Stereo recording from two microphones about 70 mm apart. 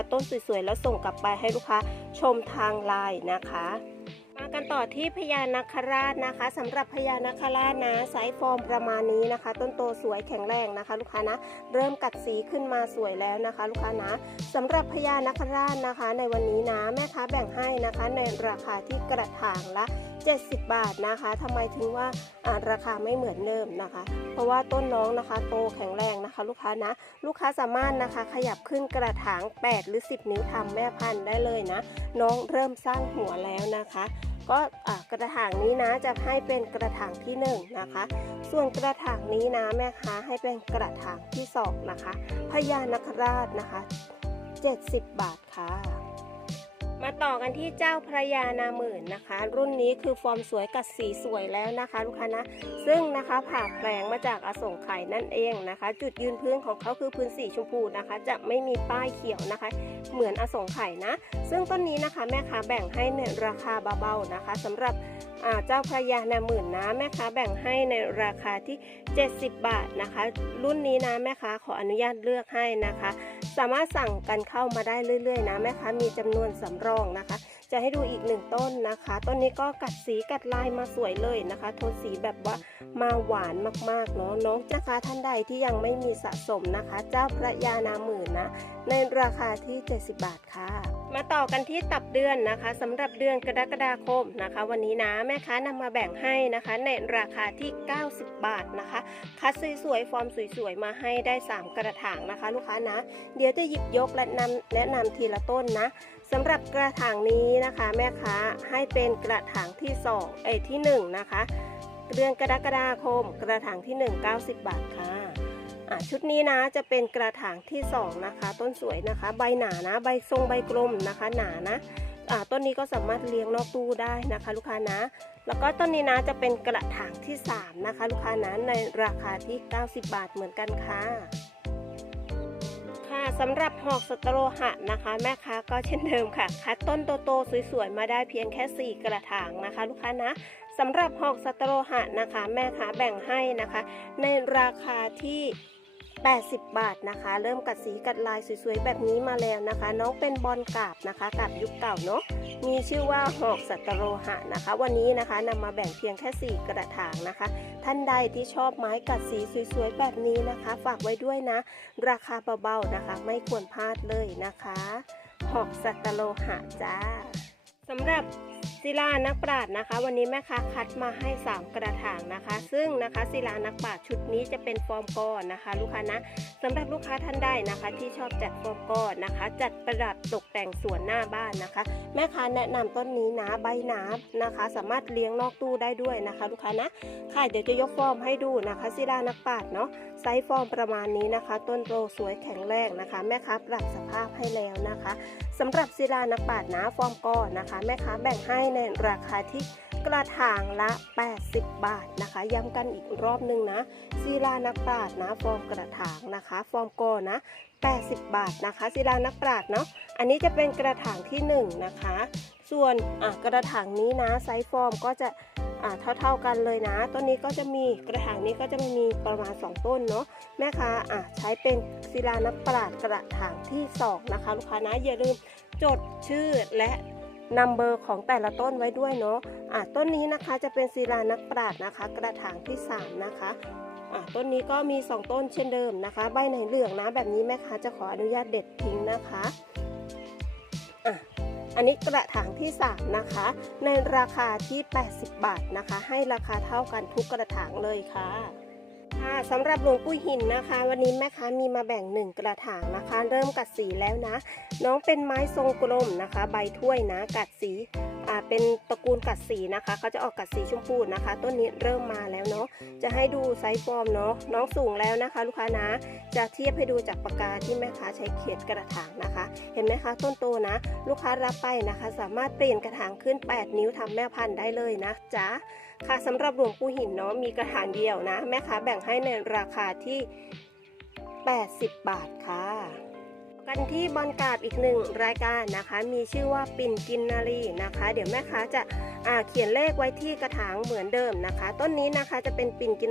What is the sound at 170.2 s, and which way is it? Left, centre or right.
Speech, centre.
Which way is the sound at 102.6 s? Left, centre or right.
Left.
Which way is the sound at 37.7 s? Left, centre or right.
Left.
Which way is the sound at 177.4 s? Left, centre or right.
Left.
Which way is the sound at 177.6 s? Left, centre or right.
Centre.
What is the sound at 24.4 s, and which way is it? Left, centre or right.
Speech, left.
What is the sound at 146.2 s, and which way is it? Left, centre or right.
A woman's voice, left.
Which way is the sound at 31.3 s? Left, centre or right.
Left.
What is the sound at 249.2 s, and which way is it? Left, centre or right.
Music, left.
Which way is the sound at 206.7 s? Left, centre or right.
Left.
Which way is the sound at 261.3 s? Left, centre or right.
Left.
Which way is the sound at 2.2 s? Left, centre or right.
Left.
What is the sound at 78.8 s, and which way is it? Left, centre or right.
Speech, left.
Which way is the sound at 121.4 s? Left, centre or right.
Left.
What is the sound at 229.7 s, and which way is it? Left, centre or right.
Speech, left.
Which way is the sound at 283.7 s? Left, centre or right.
Left.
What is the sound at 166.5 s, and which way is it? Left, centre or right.
Speech, left.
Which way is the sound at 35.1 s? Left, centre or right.
Left.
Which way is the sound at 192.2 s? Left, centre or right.
Left.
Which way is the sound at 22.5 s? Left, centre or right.
Left.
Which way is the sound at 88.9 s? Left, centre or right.
Left.